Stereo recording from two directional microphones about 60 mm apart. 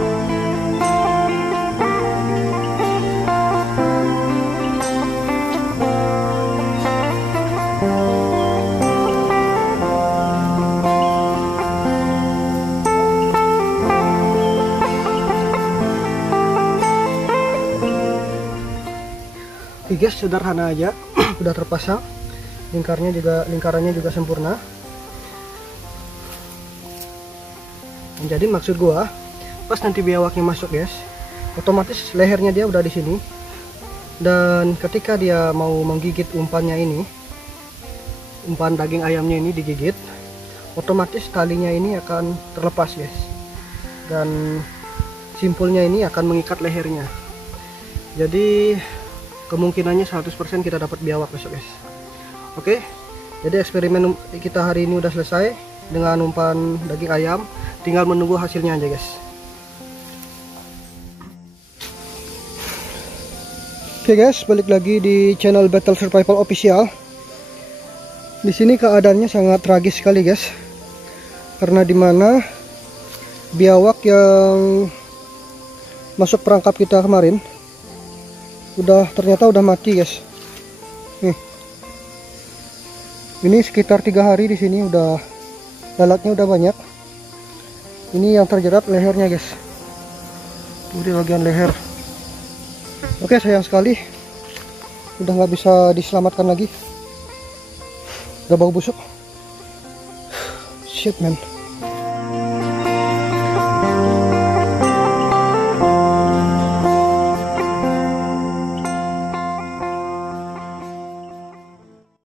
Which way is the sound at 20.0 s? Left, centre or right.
Centre.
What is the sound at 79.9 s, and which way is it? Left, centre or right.
Speech, centre.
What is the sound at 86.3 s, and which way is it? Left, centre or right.
Speech, right.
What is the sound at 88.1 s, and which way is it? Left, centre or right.
Speech, centre.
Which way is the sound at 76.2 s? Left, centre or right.
Centre.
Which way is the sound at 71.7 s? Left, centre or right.
Centre.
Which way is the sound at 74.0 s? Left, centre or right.
Centre.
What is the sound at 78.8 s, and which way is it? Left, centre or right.
Speech, left.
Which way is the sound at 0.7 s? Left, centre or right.
Centre.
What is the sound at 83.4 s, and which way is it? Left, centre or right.
Speech, centre.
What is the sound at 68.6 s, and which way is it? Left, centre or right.
Speech, centre.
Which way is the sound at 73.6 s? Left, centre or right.
Centre.